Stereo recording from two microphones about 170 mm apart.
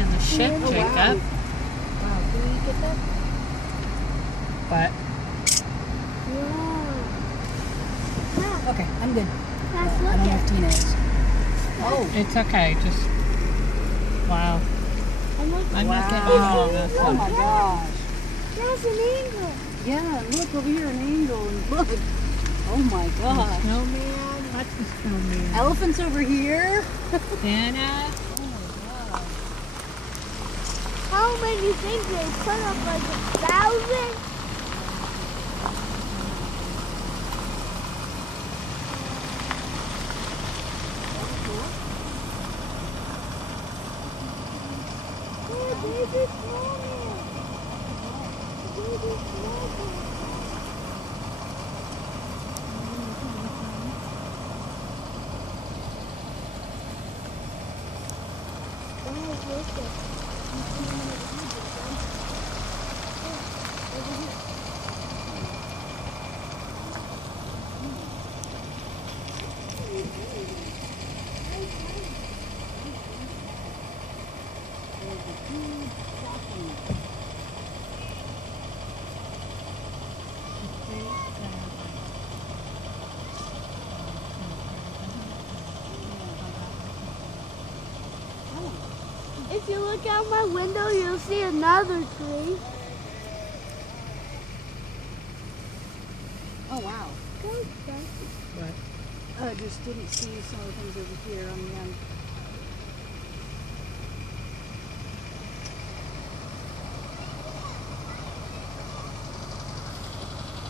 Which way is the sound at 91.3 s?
5° left (ahead or behind).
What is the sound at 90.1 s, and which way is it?
Speech, 35° left (ahead or behind).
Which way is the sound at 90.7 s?
15° left (ahead or behind).